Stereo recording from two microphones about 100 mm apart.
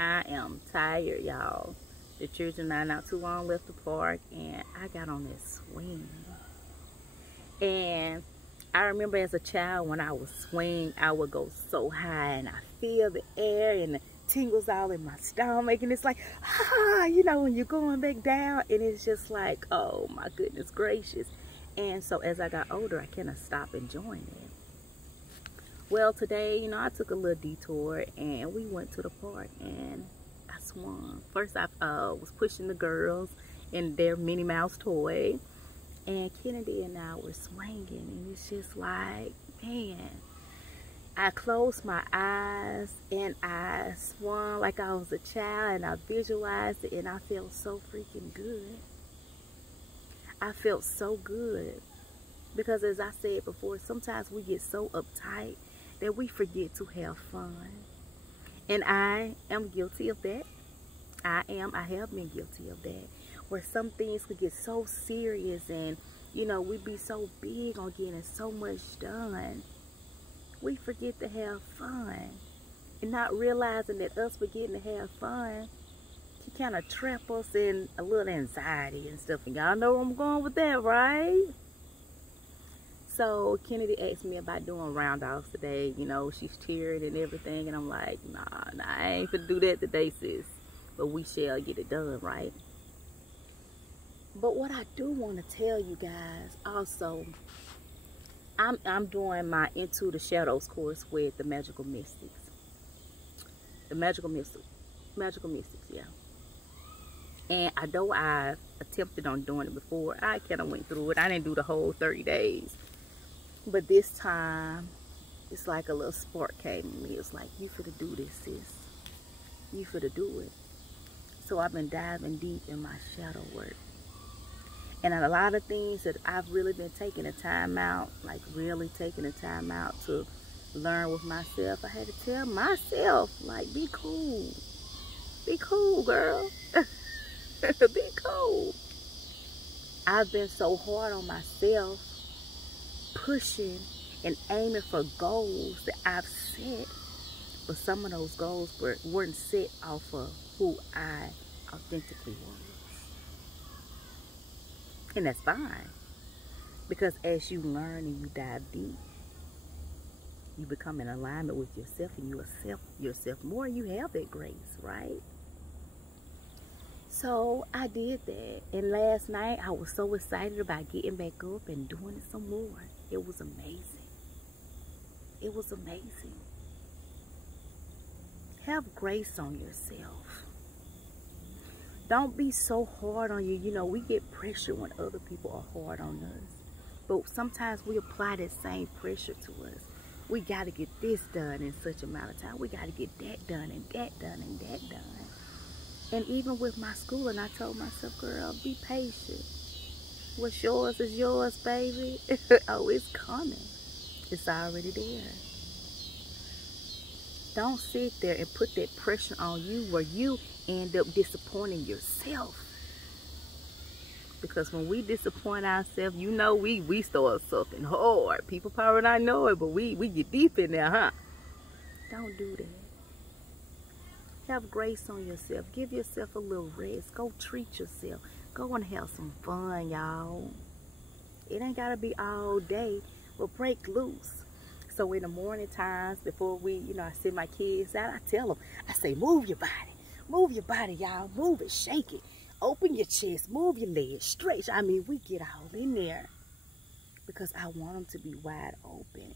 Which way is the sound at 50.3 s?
15° right (ahead or behind).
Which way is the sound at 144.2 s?
20° right (ahead or behind).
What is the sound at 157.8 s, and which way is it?
Cricket, 10° right (ahead or behind).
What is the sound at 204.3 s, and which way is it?
Speech, 15° right (ahead or behind).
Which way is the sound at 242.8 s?
60° right (ahead or behind).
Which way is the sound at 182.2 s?
25° right (ahead or behind).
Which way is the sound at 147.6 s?
15° right (ahead or behind).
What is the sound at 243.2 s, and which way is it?
Speech, 35° right (ahead or behind).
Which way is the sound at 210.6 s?
25° right (ahead or behind).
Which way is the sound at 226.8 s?
20° right (ahead or behind).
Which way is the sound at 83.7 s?
40° right (ahead or behind).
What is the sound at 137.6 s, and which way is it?
Speech, 20° right (ahead or behind).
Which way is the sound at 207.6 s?
20° right (ahead or behind).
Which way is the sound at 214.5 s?
25° right (ahead or behind).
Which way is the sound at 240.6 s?
25° right (ahead or behind).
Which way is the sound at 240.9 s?
50° right (ahead or behind).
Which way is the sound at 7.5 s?
25° right (ahead or behind).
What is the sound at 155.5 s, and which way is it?
Cricket, 10° right (ahead or behind).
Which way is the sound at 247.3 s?
30° right (ahead or behind).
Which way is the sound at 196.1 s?
25° right (ahead or behind).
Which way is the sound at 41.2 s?
20° right (ahead or behind).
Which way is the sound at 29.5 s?
25° right (ahead or behind).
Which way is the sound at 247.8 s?
40° right (ahead or behind).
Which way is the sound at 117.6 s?
40° right (ahead or behind).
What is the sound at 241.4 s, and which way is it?
Speech, 35° right (ahead or behind).